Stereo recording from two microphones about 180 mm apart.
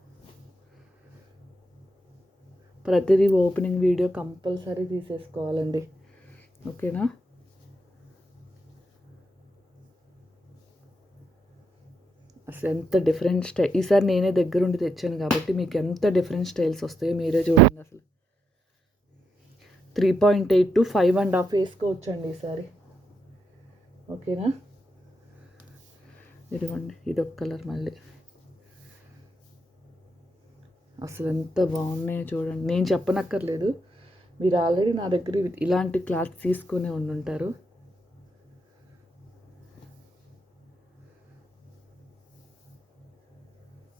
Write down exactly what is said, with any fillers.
ప్రతిదీ opening video compulsory తీసేసుకోవాలండి, ఓకేనా. అసలు ఎంత డిఫరెంట్ స్టైల్, ఈసారి నేనే దగ్గరుండి తెచ్చాను కాబట్టి మీకు ఎంత డిఫరెంట్ స్టైల్స్ వస్తాయో మీరే చూడండి. అసలు three point eight to five and half వేసుకోవచ్చండి ఈసారి, ఓకేనా. ఇదిగోండి ఇదొక కలర్, మళ్ళీ అసలు ఎంత బాగున్నాయో చూడండి. నేను చెప్పనక్కర్లేదు, మీరు ఆల్రెడీ నా దగ్గర ఇలాంటి క్లాత్ తీసుకునే ఉండుంటారు.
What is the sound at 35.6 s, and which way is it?
Speech, centre (ahead or behind).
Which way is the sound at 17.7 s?
15° left (ahead or behind).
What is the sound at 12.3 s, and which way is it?
Speech, 10° right (ahead or behind).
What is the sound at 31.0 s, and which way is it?
Speech, 15° right (ahead or behind).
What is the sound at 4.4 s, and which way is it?
A woman's voice, 20° right (ahead or behind).